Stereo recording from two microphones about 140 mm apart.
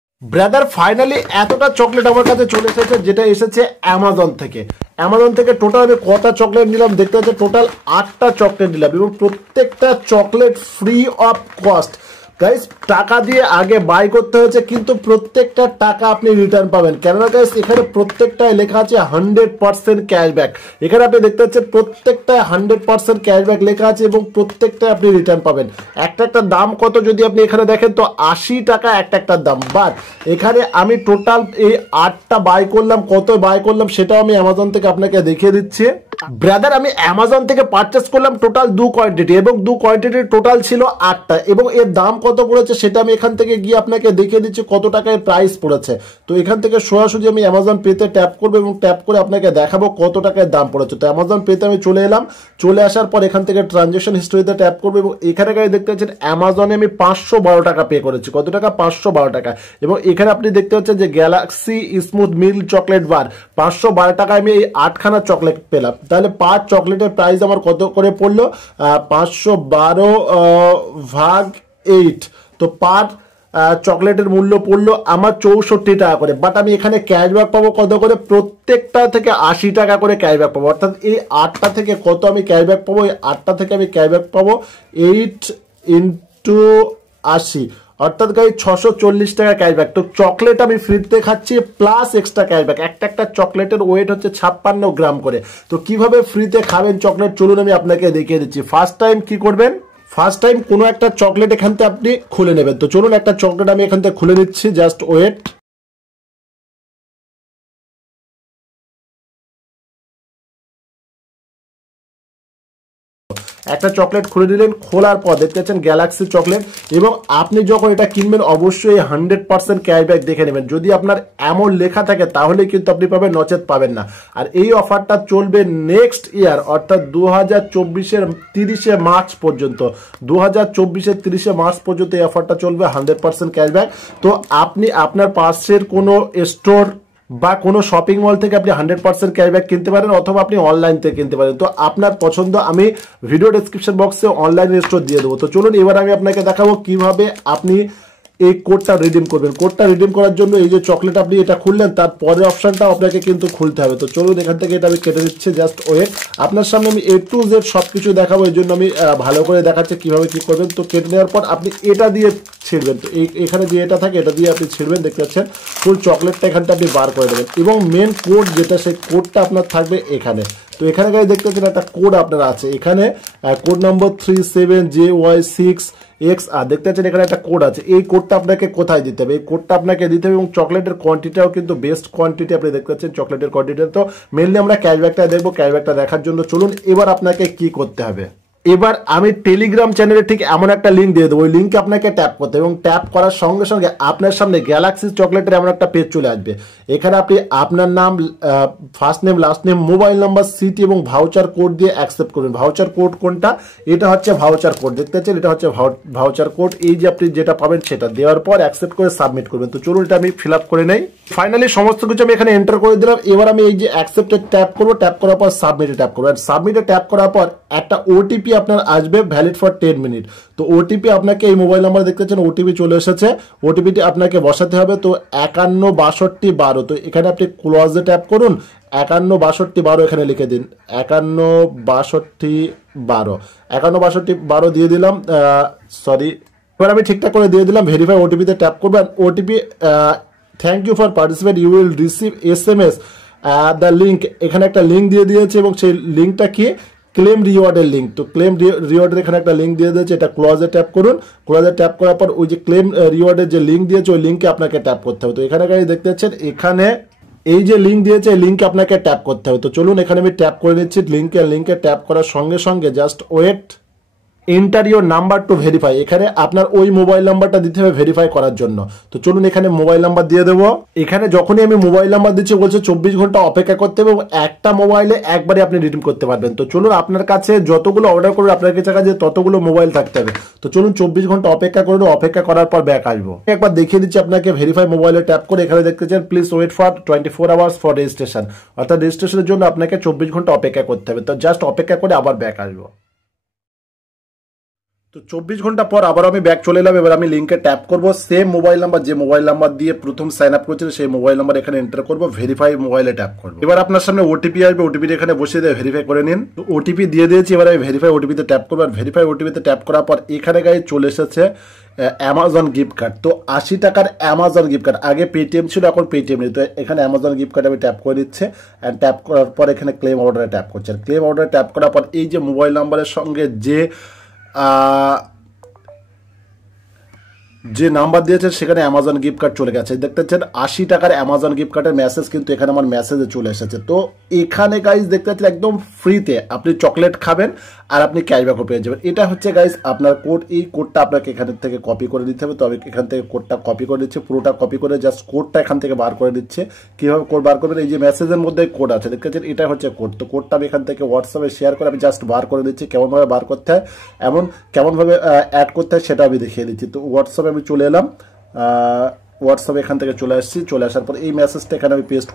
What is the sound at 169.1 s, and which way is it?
Speech, 40° right (ahead or behind).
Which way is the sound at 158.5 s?
40° right (ahead or behind).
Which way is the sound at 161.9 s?
15° right (ahead or behind).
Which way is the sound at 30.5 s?
10° right (ahead or behind).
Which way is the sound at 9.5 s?
30° right (ahead or behind).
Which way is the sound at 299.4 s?
5° right (ahead or behind).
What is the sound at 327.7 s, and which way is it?
Speech, centre (ahead or behind).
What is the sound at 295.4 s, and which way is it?
A man's voice, centre (ahead or behind).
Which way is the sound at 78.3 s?
10° right (ahead or behind).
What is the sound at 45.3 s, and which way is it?
Speech, 35° right (ahead or behind).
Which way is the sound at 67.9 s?
35° right (ahead or behind).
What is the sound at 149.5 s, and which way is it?
Speech, 35° right (ahead or behind).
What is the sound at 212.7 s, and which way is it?
Speech, 30° right (ahead or behind).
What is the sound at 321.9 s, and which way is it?
Speech, centre (ahead or behind).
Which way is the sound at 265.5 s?
30° right (ahead or behind).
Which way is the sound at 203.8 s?
20° right (ahead or behind).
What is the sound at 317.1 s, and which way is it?
Speech, 25° right (ahead or behind).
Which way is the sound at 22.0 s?
35° right (ahead or behind).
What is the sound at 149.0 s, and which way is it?
Speech, centre (ahead or behind).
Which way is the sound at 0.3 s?
5° right (ahead or behind).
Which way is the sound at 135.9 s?
15° right (ahead or behind).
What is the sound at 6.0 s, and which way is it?
Speech, 40° right (ahead or behind).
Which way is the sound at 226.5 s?
40° right (ahead or behind).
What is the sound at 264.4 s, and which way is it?
Speech, 10° right (ahead or behind).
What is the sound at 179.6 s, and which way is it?
Speech, 10° right (ahead or behind).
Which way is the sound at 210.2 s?
5° right (ahead or behind).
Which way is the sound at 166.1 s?
40° right (ahead or behind).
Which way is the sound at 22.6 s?
35° right (ahead or behind).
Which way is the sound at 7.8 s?
25° right (ahead or behind).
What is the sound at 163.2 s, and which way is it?
Speech, 35° right (ahead or behind).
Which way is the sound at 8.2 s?
15° right (ahead or behind).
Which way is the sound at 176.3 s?
20° right (ahead or behind).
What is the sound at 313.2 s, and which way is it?
Speech, 20° right (ahead or behind).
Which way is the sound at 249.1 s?
35° right (ahead or behind).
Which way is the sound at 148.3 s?
15° right (ahead or behind).